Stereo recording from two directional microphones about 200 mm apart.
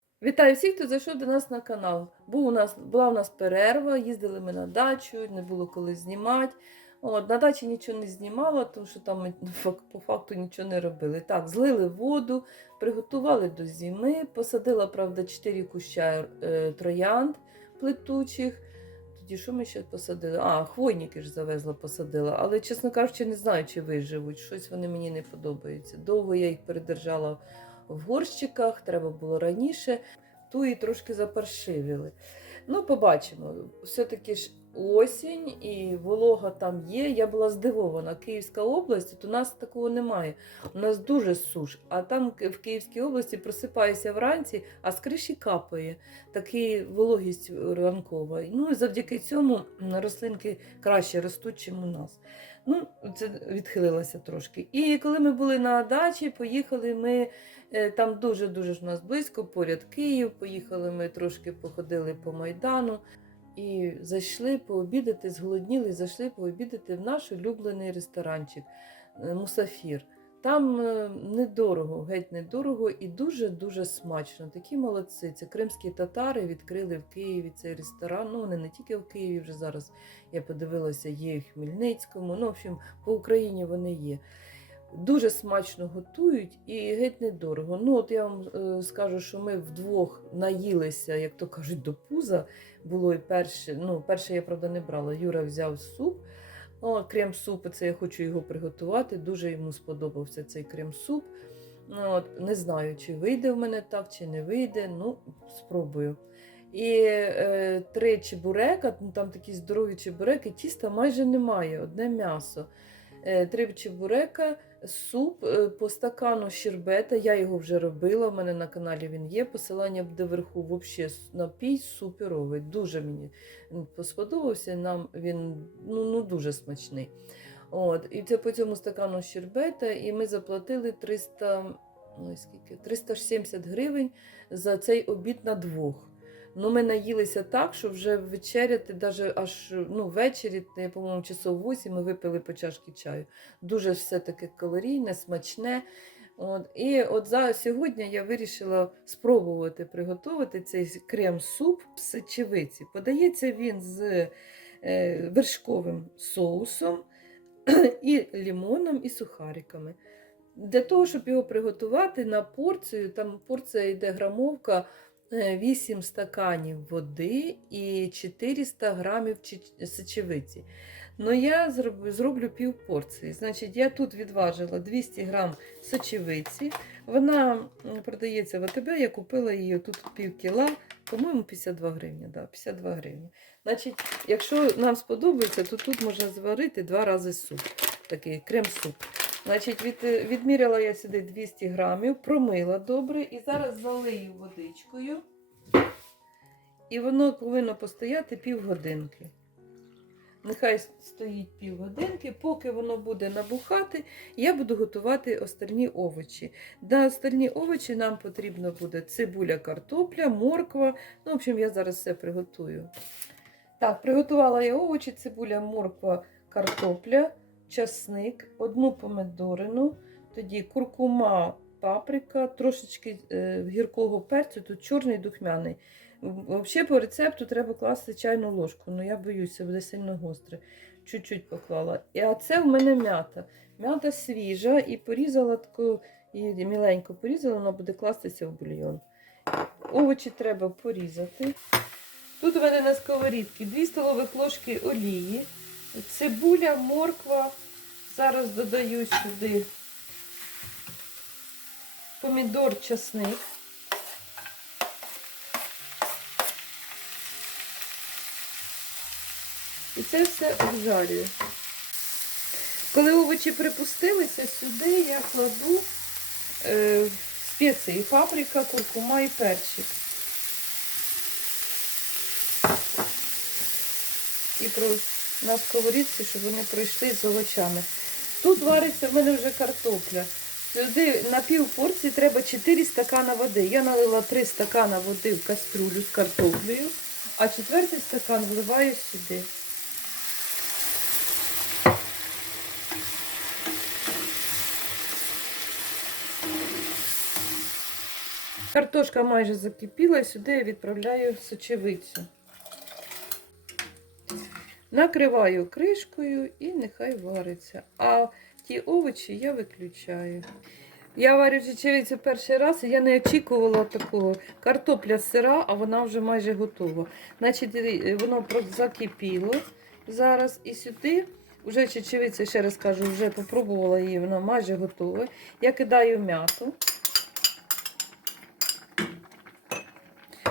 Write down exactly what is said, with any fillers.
Вітаю всіх, хто зайшов до нас на канал. Був у нас, була у нас перерва, їздили ми на дачу, не було коли знімати. От, на дачі нічого не знімала, тому що там ми по факту нічого не робили. Так, злили воду, приготували до зими, посадила, правда, чотири куща е, троянд плетучих. Тоді що ми ще посадили? А, хвойники ж завезла, посадила. Але, чесно кажучи, не знаю, чи виживуть. Щось вони мені не подобаються. Довго я їх передержала в горщиках, треба було раніше, ту і трошки запаршивили. Ну, побачимо. Все-таки ж осінь і волога там є. Я була здивована. Київська область, тут у нас такого немає. У нас дуже суш. А там в Київській області просипаюся вранці, а з криші капає. Така вологість ранкова. Ну, і завдяки цьому рослинки краще ростуть, ніж у нас. Ну, це відхилилася трошки. І коли ми були на дачі, поїхали ми, там дуже-дуже ж у нас близько, поряд Київ, поїхали ми трошки походили по Майдану і зайшли пообідати, зголодніли, зайшли пообідати в наш улюблений ресторанчик «Мусафір». Там недорого, геть недорого і дуже-дуже смачно. Такі молодці. Це кримські татари відкрили в Києві цей ресторан. Ну, вони не тільки в Києві, вже зараз, я подивилася, є і в Хмельницькому. Ну, в общем, по Україні вони є. Дуже смачно готують і геть недорого. Ну, от я вам е, скажу, що ми вдвох наїлися, як то кажуть, до пуза. Було і перше, ну, перше я, правда, не брала. Юра взяв суп. О, крем-суп, це я хочу його приготувати, дуже йому сподобався цей крем-суп. От, не знаю, чи вийде в мене так, чи не вийде, ну, спробую. І е, три чебурека, там такі здорові чебуреки, тіста майже немає, одне м'ясо. Е, три чебурека, суп, е, по стакану щербета, я його вже робила, в мене на каналі він є, посилання буде вверху, взагалі напій суперовий, дуже мені сподобався, нам він ну, ну, дуже смачний. От, і це по цьому стакану щербета, і ми заплатили триста, ой, скільки, триста сімдесят гривень за цей обід на двох. Ну, ми наїлися так, що вже вечеряти, навіть аж ну, ввечері, по-моєму, часов вісім, ми випили по чашки чаю. Дуже все таке калорійне, смачне. От. І от за сьогодні я вирішила спробувати приготувати цей крем-суп з сечевиці. Подається він з е, вершковим соусом, і лимоном, і сухариками. Для того, щоб його приготувати на порцію, там порція йде грамовка, вісім стаканів води і чотириста грамів сечевиці. Но я зроблю, зроблю пів порції. Значить, я тут відважила двісті грам сочевиці. Вона продається в АТБ, я купила її тут пів кіла, по-моєму, п'ятдесят два гривні. Да, п'ятдесят два гривні. Значить, якщо нам сподобається, то тут можна зварити два рази суп. Такий крем-суп. Значить, від, відміряла я сюди двісті грамів, промила добре і зараз залию водичкою. І воно повинно постояти півгодинки. Нехай стоїть півгодинки, поки воно буде набухати, я буду готувати остальні овочі. На остальні овочі нам потрібно буде цибуля, картопля, морква. Ну, в общем, я зараз все приготую. Так, приготувала я овочі, цибуля, морква, картопля, часник, одну помидорину, тоді куркума, паприка, трошечки е, гіркого перцю, тут чорний, духмяний. Взагалі, по рецепту треба класти чайну ложку, але я боюся, буде сильно гостре. Чуть-чуть поклала. А це в мене м'ята. М'ята свіжа і порізала таку, і міленько порізала, вона буде кластися в бульйон. Овочі треба порізати. Тут у мене на сковорідці дві столових ложки олії, цибуля, морква. Зараз додаю сюди помідор, часник. І це все обжарюю. Коли овочі припустилися, сюди я кладу е, спеції, паприка, куркума і перчик. І про, на сковорідці, щоб вони пройшли з овочами. Тут вариться в мене вже картопля. Сюди на пів порції треба чотири стакана води. Я налила три стакана води в каструлю з картоплею, а четвертий стакан вливаю сюди. Картошка майже закипіла, і сюди я відправляю сочевицю. Накриваю кришкою і нехай вариться. А ті овочі я виключаю. Я варю сочевицю перший раз, і я не очікувала такого. Картопля сира, а вона вже майже готова. Значить, воно закипіло зараз. І сюди, вже сочевиця, ще раз кажу, вже попробувала її, вона майже готова. Я кидаю м'яту.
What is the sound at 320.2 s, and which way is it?
Speech, 45° right (ahead or behind).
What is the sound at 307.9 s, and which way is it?
Speech, 50° right (ahead or behind).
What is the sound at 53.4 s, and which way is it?
Speech, 40° right (ahead or behind).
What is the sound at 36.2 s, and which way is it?
A woman's voice, 40° right (ahead or behind).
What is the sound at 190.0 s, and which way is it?
Speech, 45° right (ahead or behind).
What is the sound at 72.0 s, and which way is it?
Speech, 40° right (ahead or behind).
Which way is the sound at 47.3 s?
40° right (ahead or behind).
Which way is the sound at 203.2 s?
45° right (ahead or behind).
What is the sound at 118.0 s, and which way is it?
Speech, 45° right (ahead or behind).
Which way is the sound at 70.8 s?
40° right (ahead or behind).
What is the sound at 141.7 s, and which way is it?
Speech, 40° right (ahead or behind).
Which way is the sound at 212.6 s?
45° right (ahead or behind).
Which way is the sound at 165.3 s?
40° right (ahead or behind).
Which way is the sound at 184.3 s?
45° right (ahead or behind).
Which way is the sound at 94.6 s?
40° right (ahead or behind).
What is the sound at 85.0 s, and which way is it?
Speech, 40° right (ahead or behind).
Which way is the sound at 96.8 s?
40° right (ahead or behind).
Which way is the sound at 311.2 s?
50° right (ahead or behind).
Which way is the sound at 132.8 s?
40° right (ahead or behind).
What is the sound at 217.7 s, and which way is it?
Speech, 40° right (ahead or behind).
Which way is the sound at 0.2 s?
45° right (ahead or behind).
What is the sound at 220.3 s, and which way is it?
A woman's voice, 35° right (ahead or behind).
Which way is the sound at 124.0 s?
40° right (ahead or behind).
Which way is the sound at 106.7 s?
40° right (ahead or behind).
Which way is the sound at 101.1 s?
40° right (ahead or behind).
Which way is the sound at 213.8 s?
35° right (ahead or behind).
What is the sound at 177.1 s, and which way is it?
Speech, 45° right (ahead or behind).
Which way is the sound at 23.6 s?
45° right (ahead or behind).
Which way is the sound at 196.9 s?
40° right (ahead or behind).